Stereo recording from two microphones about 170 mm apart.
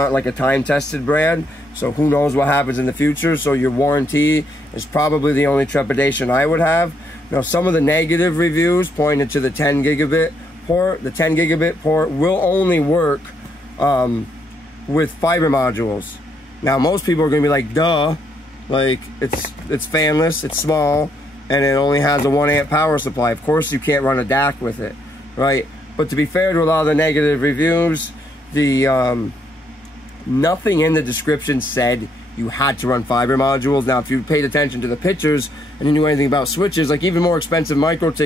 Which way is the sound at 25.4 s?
20° left (ahead or behind).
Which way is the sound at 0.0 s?
10° left (ahead or behind).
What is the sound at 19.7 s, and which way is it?
Speech, 20° left (ahead or behind).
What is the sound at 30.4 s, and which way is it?
Speech, 15° left (ahead or behind).